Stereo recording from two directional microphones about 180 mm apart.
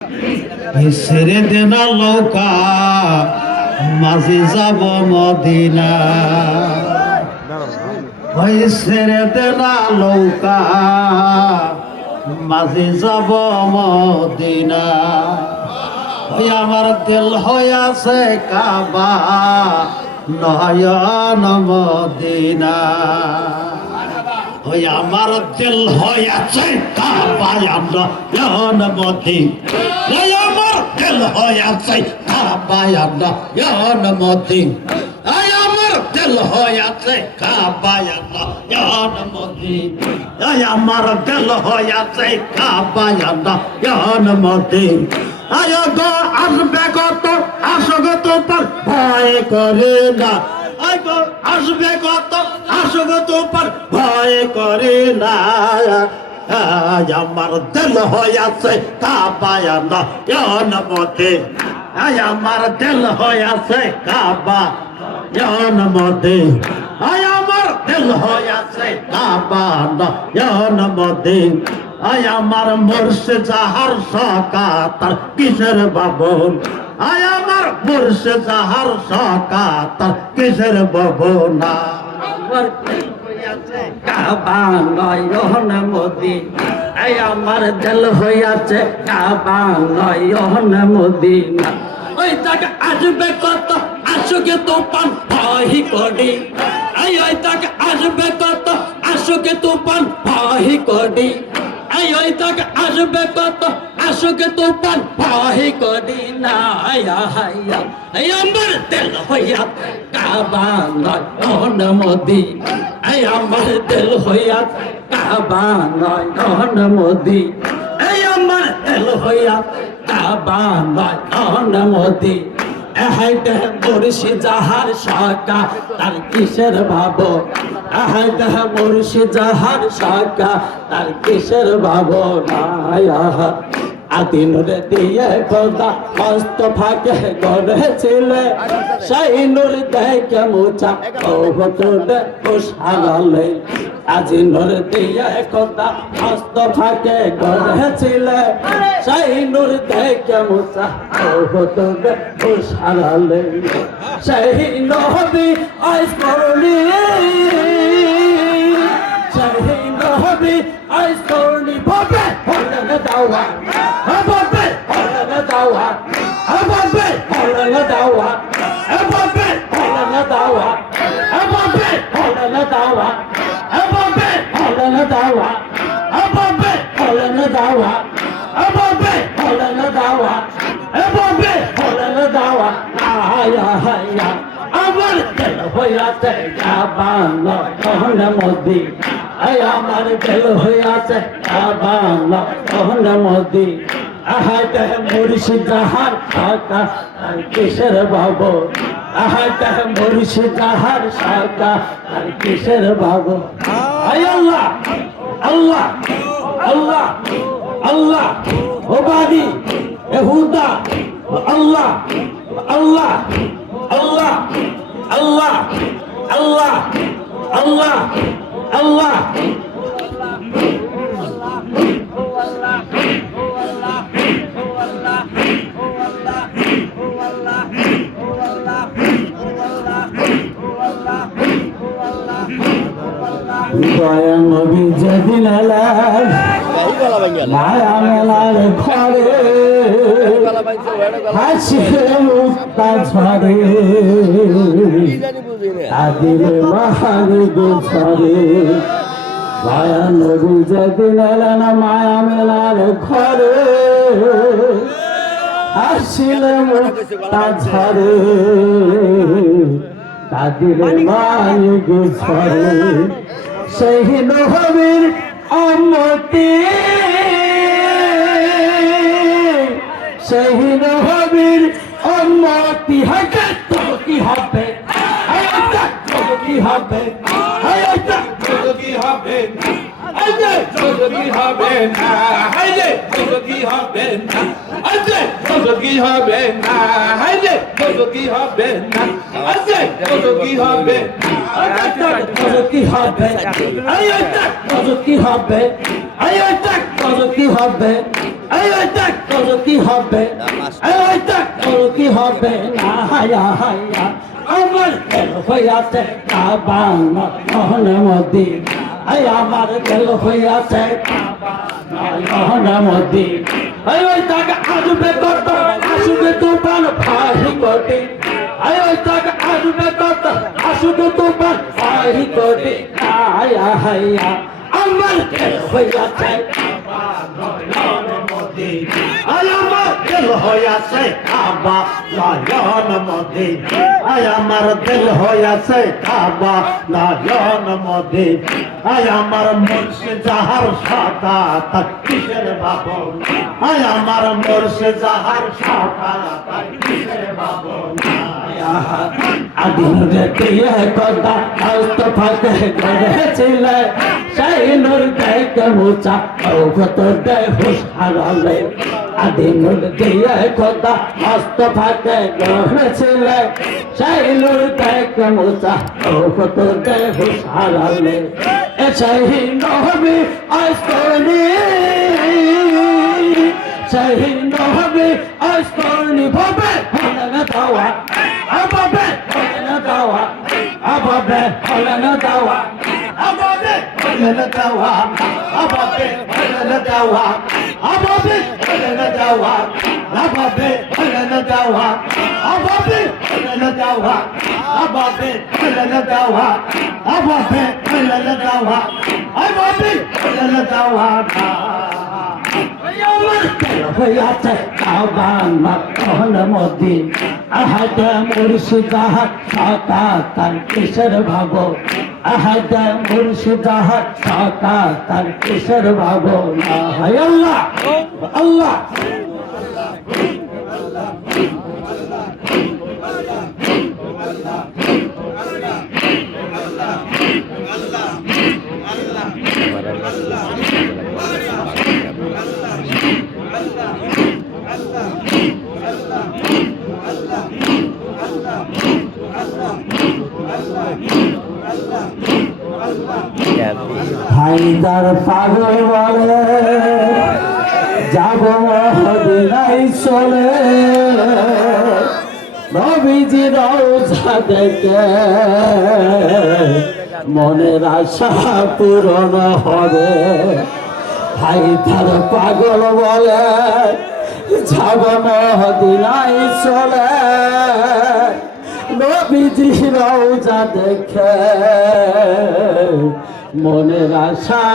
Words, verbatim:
ছেড়ে দে না নৌকা মাঝি যাব মদিনা ওই ছেড়ে দে না নৌকা মাঝি যাব মদিনা ওই আমার দিল হইয়াছে কাবা নয়ন মদিনা ওই আমার দিল হইয়াছে কাবা নয়ন মদিনা ওই আমার দিল হইয়াছে কাবা নয়ন মদিনা ওই আমার দিল হইয়াছে কাবা নয়ন মদিনা ওই আমার দিল হইয়াছে কাবা নয়ন মদিনা আয় গো আসবে কত আসবে তো পর ভয় করে না আয় গো আসবে কত আসবে তো পর ভয় করে না আয় আমার দিল হইয়াছে কাবা নয়ন মদিনা আয় আমার দিল হইয়াছে কাবা নয়ন মদিনা আয় আমার দিল হইয়াছে কাবা নয়ন মদিনা আয় আমার মুর্শিদ যাহার সকা তার কিসের বাবন আয় আমার মুর্শিদ যাহার সকা তার কিসের বাবনা আমার দিল হইয়াছে কাবা নয়ন মদিনা আয় আমার দিল হইয়াছে কাবা নয়ন মদিনা ওই জায়গা আসবে কত আসুকে তো পান ভয় করি আয় ওই জায়গা আসবে কত আসুকে তো পান ভয় করি আই ওই তাক আসবে কত আসুকে তো পান ভয় করি না আয়া হায়া আই আমার দিল হইয়াছে কাবা নয়ন মদিনা আই আমার দিল হইয়াছে কাবা নয়ন মদিনা আই আমার দিল হইয়াছে কাবা নয়ন মদিনা এহাইতে মুর্শিদ যাহার সকা তার কিসের ভাবো এহাইতে মুর্শিদ যাহার সকা তার কিসের ভাবো না আদিন রে দিয়ে খোদা মস্ত ফাঁকে গড়েছিলে সেই নূর দেখে মুছা ও হতরে উসালালে আদিন রে দিয়ে খোদা মস্ত ফাঁকে গড়েছিলে সেই নূর দেখে মুছা ও হতরে উসালালে সেই নবী আইস করলি সেই নবী আইস করলি ভাবে হলে দাওয়া Ababe, hola dawa. Ababe, hola dawa. Ababe, hola dawa. Ababe, hola dawa. Ababe, hola dawa. Ababe, hola dawa. Ababe, hola dawa. Ababe, hola dawa. Aya aya. Amar dil hoyate kaaba nayon modiনা ay amar dil hoyate kaaba nayon modiনা ahate মুর্শিদ যাহার সকা তার কিসের বাবু ahate মুর্শিদ যাহার সকা তার কিসের বাবু ay Allah Allah Allah Allah o badi ehuda Allah Allah Allah Allah Allah Allah Allah দয়া নবী যেদিন এলেন মায়া মেলার ঘরে হাসিয়ে মুক্তা ঝরে আদিলে মহান ঝরে দয়াল নবী যেদিন এলেন মায়া মেলার ঘরে আসিলে মুক্তা ঝরে কাদিরে মানিক ঝরে সেই নবীর উম্মতি সেই নবীর উম্মতি হকে তো কি হবে আয়াত কি হবে আয়াত কি হবে আজে কি হবে না আজে কি হবে না আজে কি হবে না আজে কি হবে না আজে কি হবে আয়াত কি হবে আয়াত কি হবে আয়াত কি হবে আয়াত কি হবে আয়াত কি হবে না হায়া হায়া আমার দিল হইয়াছে কাবা নয়ন মদিনা আয় আমার দিল হইয়াছে কাবা নয়ন মদিনা আয় ওই তাক আসবে কত আসবে তুফান ফাহি কোটি আয় ওই তাক আসবে কত আসবে তুফান ফাহি কোটি আয়া হায়া আমার দিল হইয়াছে কাবা নয়ন মদিনা আয় আমার দিল হইয়াছে কাবা নয়ন মদিনা আয় আমার দিল হইয়াছে কাবা নয়ন মদিনা আয় আমার মুর্শিদ যাহার সাদা তার কিসের ভাবনা আয় আমার মুর্শিদ যাহার সাদা তার কিসের ভাবনা আদিন রেতে কথা মুস্তাফাকে করেছিল সেই নূর দেখে মুচা কত দেয় হুশ হারালে আদিন রেতে কথা মুস্তাফাকে করেছিল সেই নূর দেখে মুচা কত দেয় হুশ হারালে সেই নবী আসকনি সেই নবী আসকনি ভাবে হলেন দাওয়া আবাবে হলেন দাওয়া আবাবে হলেন দাওয়া আবাবে হলেন দাওয়া আবাবে হলেন দাওয়া আবাবে হলেন দাওয়া আবাবে হলেন দাওয়া আবাবে হলেন দাওয়া আবাবে হলেন দাওয়া আবাবে হলেন দাওয়া আবাবে হলেন দাওয়া হইয়াছে কাবা নয়ন মদিনা আহাদ মুর্শিদ সাকা তার কিসের ভাব আহাদ মুর্শিদ সাকা তার কিসের ভাব না হয় আল্লাহ আল্লাহ হায়দার পাগল বলে যাব মদিনায় চলে নবীজি রওজা দেখে মনের আশা পূরণ হবে হায়দার পাগল বলে যাব মদিনায় চলে নবীজি রওজা দেখে মনের আশা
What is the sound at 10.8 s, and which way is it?
A man's voice, 10° left (ahead or behind).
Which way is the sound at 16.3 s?
30° left (ahead or behind).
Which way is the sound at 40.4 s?
15° left (ahead or behind).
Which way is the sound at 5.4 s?
35° left (ahead or behind).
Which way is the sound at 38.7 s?
40° left (ahead or behind).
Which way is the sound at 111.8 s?
60° left (ahead or behind).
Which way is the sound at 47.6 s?
5° left (ahead or behind).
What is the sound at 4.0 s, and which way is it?
Music, 35° left (ahead or behind).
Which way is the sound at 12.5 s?
15° left (ahead or behind).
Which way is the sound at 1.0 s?
35° left (ahead or behind).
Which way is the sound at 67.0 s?
5° left (ahead or behind).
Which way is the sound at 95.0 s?
40° left (ahead or behind).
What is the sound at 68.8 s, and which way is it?
A man's voice, 5° left (ahead or behind).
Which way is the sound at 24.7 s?
25° left (ahead or behind).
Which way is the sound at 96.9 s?
45° left (ahead or behind).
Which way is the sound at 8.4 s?
20° left (ahead or behind).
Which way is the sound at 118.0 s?
20° left (ahead or behind).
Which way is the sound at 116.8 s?
15° left (ahead or behind).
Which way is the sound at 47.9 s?
Centre (ahead or behind).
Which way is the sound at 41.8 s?
Centre (ahead or behind).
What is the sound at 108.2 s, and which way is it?
A man's voice, 90° left.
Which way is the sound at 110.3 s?
45° left (ahead or behind).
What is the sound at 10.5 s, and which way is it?
Carnatic music, 10° right (ahead or behind).